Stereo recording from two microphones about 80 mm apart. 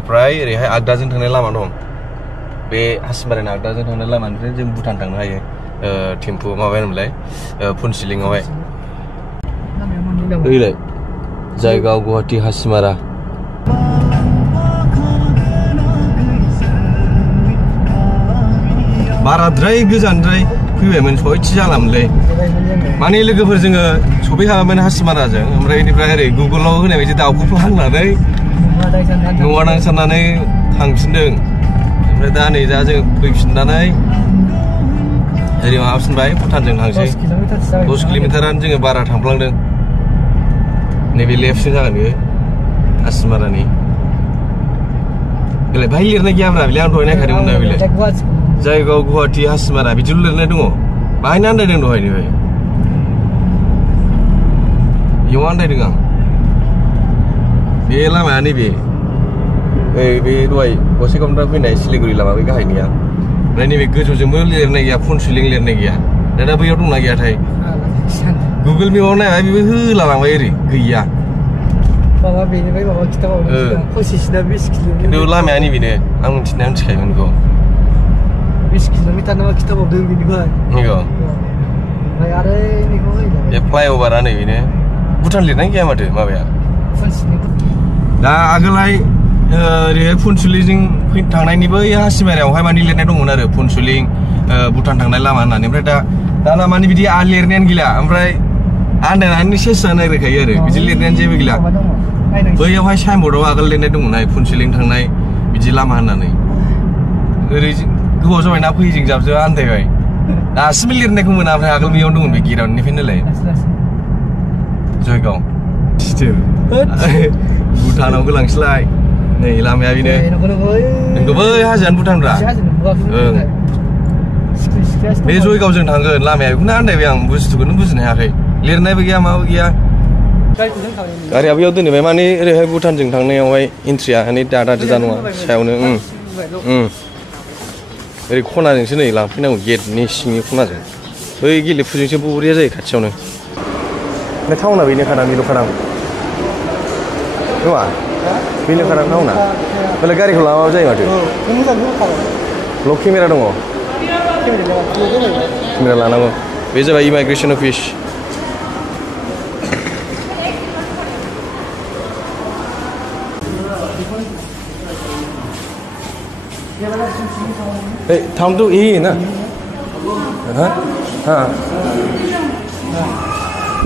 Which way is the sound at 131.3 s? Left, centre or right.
Centre.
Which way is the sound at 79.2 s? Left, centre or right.
Left.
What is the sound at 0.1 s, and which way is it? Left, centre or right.
Speech, centre.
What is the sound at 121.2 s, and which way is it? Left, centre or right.
A man's voice, centre.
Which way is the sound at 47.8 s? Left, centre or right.
Left.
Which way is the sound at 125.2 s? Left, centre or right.
Centre.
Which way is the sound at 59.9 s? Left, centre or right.
Right.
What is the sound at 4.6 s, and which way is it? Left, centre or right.
Speech, left.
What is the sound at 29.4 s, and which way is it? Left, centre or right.
Speech, centre.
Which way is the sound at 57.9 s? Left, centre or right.
Centre.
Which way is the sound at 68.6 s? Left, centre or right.
Centre.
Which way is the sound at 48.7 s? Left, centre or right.
Centre.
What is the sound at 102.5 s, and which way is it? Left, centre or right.
Speech, centre.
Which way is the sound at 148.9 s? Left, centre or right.
Right.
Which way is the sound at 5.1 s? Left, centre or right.
Centre.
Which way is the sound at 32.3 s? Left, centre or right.
Centre.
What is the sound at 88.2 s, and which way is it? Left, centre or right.
Speech, centre.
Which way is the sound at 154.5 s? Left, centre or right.
Right.